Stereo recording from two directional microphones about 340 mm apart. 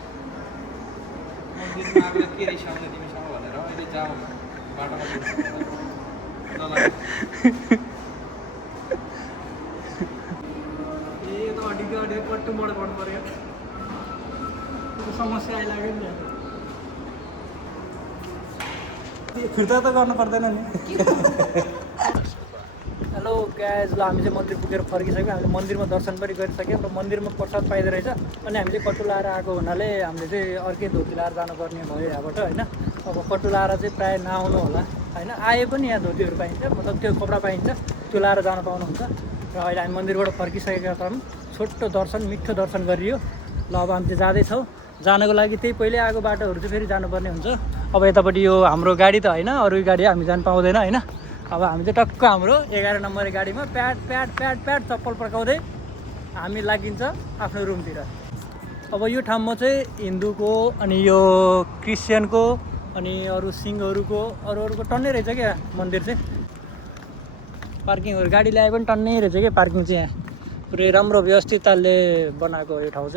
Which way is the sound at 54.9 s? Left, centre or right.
Centre.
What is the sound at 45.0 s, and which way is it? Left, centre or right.
Speech, centre.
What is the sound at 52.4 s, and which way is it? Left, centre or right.
Speech, left.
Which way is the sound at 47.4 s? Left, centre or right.
Centre.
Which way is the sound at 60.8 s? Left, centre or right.
Left.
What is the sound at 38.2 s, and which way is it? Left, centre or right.
Speech, centre.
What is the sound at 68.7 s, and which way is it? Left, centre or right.
Speech, centre.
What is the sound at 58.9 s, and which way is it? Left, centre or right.
Speech, centre.